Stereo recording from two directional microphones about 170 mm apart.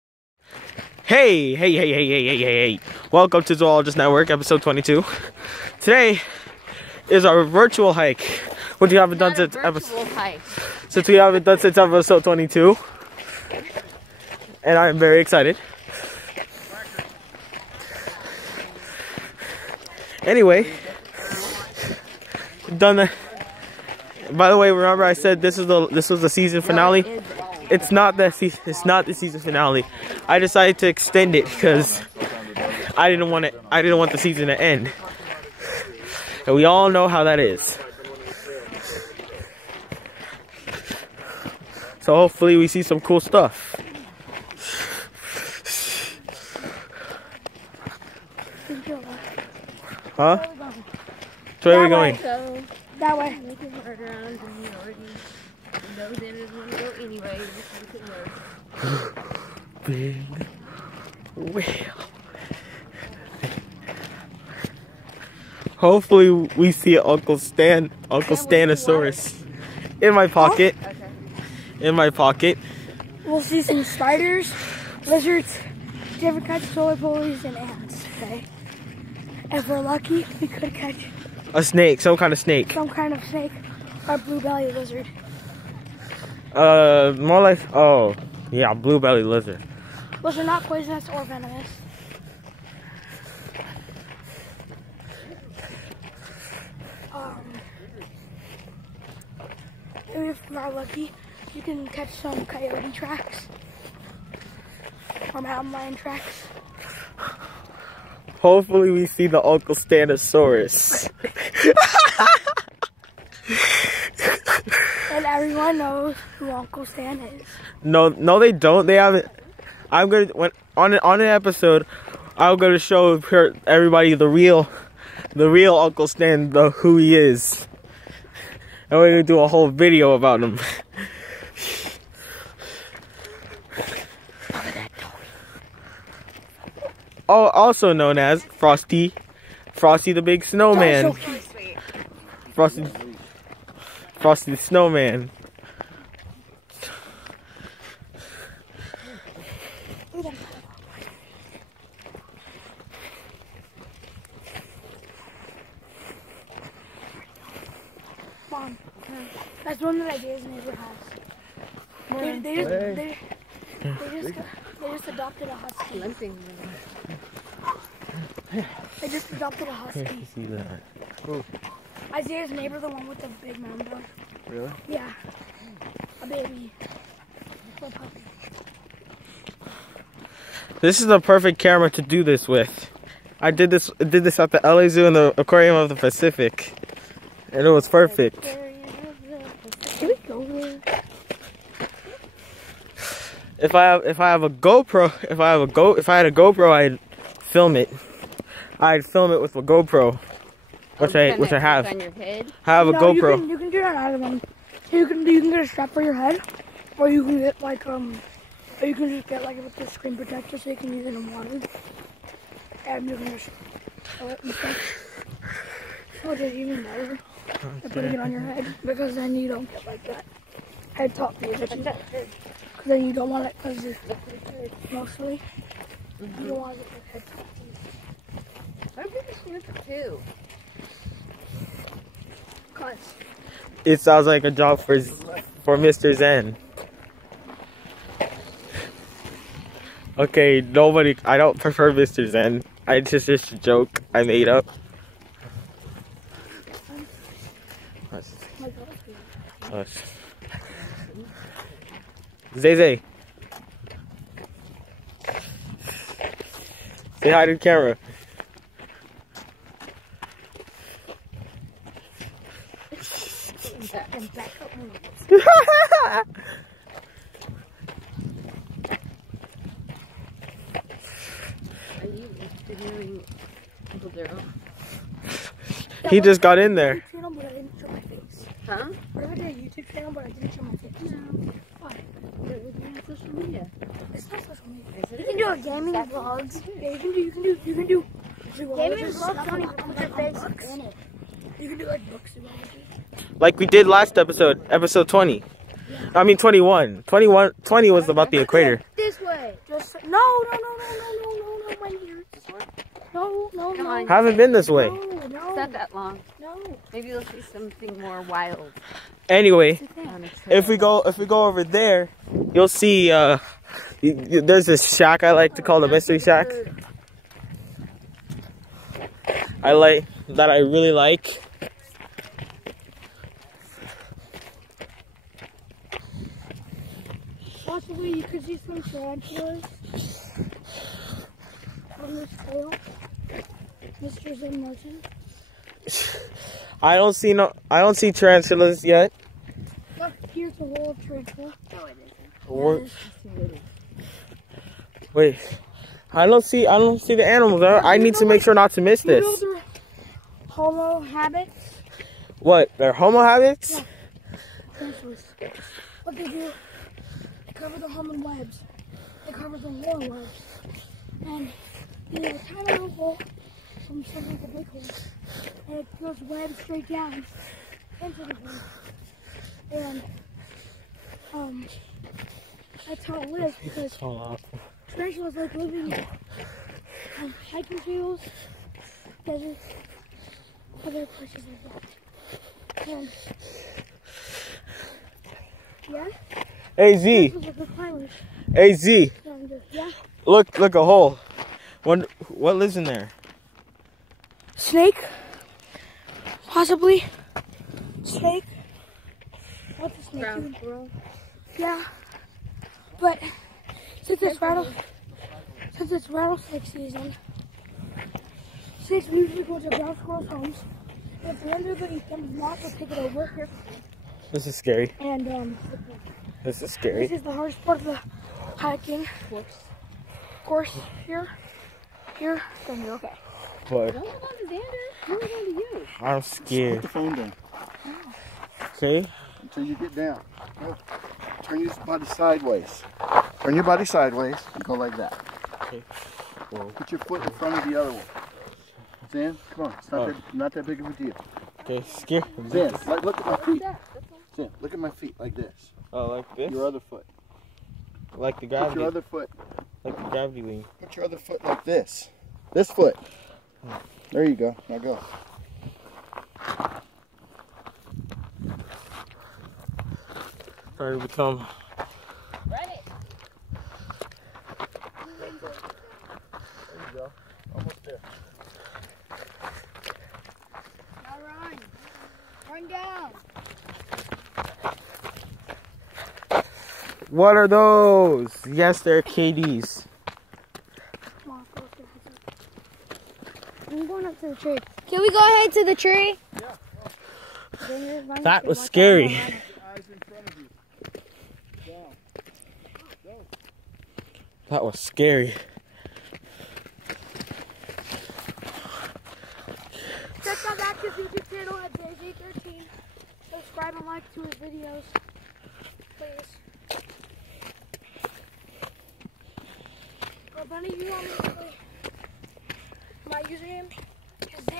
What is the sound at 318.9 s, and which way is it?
Biting, 55° left (ahead or behind).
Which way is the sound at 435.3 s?
5° left (ahead or behind).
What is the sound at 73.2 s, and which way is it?
Speech, 15° left (ahead or behind).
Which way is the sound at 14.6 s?
15° right (ahead or behind).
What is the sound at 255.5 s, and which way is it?
Walk, 10° right (ahead or behind).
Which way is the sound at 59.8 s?
10° right (ahead or behind).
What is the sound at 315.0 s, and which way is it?
Speech, 5° right (ahead or behind).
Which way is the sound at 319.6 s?
10° right (ahead or behind).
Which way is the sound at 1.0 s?
Centre (ahead or behind).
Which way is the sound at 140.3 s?
10° right (ahead or behind).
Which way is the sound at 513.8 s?
50° left (ahead or behind).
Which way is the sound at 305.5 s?
5° left (ahead or behind).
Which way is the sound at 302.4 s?
50° left (ahead or behind).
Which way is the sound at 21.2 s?
20° right (ahead or behind).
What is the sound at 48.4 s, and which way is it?
Speech, 55° left (ahead or behind).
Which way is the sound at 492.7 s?
50° left (ahead or behind).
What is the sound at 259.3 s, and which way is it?
Walk, 15° left (ahead or behind).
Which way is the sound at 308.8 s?
5° right (ahead or behind).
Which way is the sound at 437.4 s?
20° left (ahead or behind).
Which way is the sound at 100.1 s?
15° left (ahead or behind).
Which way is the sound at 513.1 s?
55° left (ahead or behind).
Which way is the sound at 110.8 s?
15° left (ahead or behind).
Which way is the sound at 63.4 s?
45° left (ahead or behind).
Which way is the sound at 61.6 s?
5° right (ahead or behind).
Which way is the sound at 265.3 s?
5° right (ahead or behind).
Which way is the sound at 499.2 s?
30° right (ahead or behind).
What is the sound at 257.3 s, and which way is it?
Speech, 10° right (ahead or behind).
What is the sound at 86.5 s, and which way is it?
Speech, 10° right (ahead or behind).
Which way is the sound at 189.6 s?
35° left (ahead or behind).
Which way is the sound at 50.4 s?
50° left (ahead or behind).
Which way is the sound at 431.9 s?
55° right (ahead or behind).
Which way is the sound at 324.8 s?
50° left (ahead or behind).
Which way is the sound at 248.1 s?
20° right (ahead or behind).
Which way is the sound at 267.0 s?
35° left (ahead or behind).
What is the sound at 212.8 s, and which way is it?
Speech, 15° left (ahead or behind).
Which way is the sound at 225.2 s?
25° left (ahead or behind).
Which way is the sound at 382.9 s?
25° right (ahead or behind).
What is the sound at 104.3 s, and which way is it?
Walk, 50° left (ahead or behind).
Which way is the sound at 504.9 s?
55° left (ahead or behind).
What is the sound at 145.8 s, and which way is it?
Walk, 45° left (ahead or behind).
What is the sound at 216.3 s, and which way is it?
Speech, 10° left (ahead or behind).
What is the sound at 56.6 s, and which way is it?
Speech, 55° left (ahead or behind).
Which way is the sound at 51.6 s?
10° right (ahead or behind).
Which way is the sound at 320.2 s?
25° right (ahead or behind).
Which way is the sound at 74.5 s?
5° right (ahead or behind).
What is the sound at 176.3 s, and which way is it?
Speech, 55° left (ahead or behind).